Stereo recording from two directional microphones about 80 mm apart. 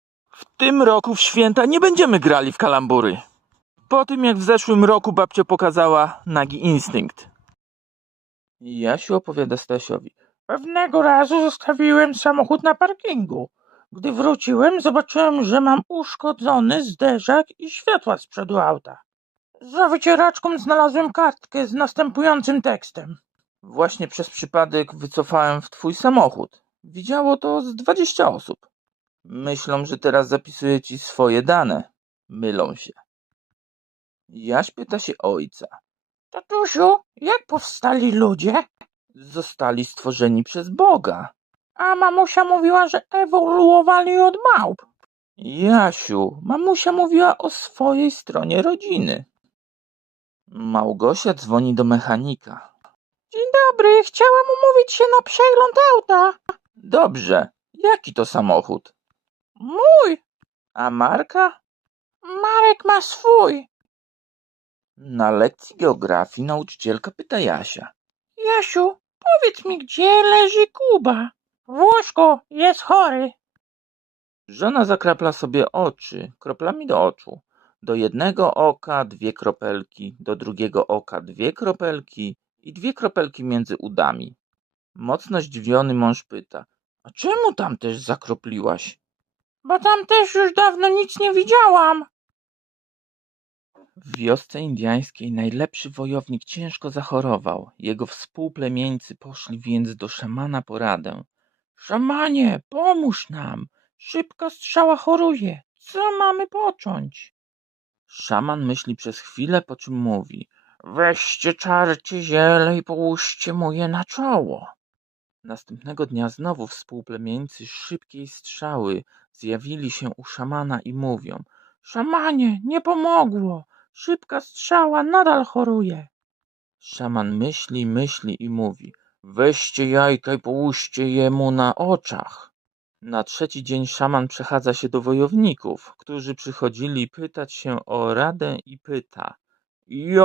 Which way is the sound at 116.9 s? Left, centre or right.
Right.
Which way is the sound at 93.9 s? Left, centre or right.
Right.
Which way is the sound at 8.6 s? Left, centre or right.
Centre.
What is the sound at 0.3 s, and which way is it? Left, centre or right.
Speech, right.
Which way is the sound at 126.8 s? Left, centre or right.
Right.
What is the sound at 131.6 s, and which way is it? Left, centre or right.
Speech, right.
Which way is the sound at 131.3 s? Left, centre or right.
Right.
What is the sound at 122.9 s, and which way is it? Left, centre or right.
Speech, centre.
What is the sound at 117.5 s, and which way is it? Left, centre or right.
Speech, right.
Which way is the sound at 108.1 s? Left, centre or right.
Right.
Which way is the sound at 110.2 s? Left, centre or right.
Right.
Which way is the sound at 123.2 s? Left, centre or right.
Right.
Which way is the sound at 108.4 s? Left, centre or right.
Right.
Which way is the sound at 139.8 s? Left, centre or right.
Right.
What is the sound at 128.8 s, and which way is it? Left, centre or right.
Speech, right.